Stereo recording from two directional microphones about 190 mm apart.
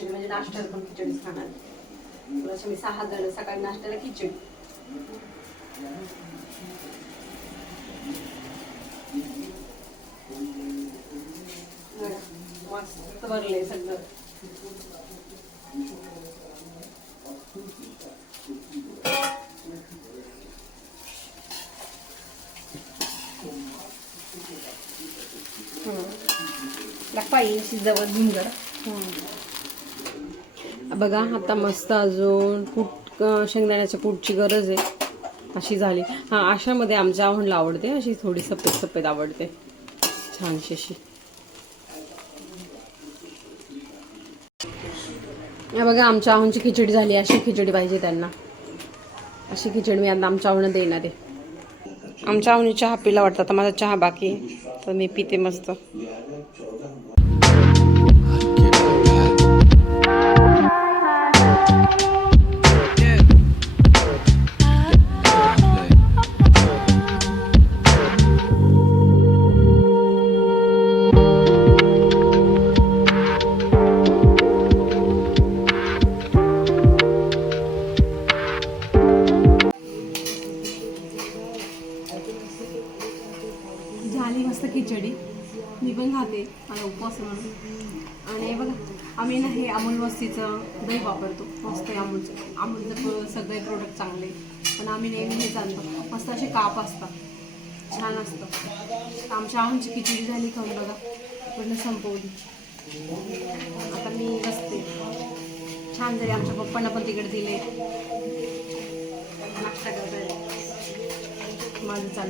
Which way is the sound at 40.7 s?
30° right (ahead or behind).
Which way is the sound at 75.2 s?
Centre (ahead or behind).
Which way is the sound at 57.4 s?
Centre (ahead or behind).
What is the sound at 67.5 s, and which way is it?
Music, centre (ahead or behind).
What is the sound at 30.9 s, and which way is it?
Speech, 30° right (ahead or behind).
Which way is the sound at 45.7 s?
20° right (ahead or behind).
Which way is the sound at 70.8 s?
Centre (ahead or behind).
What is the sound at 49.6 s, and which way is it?
A woman's voice, 20° right (ahead or behind).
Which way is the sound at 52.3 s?
Centre (ahead or behind).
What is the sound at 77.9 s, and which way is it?
Music, centre (ahead or behind).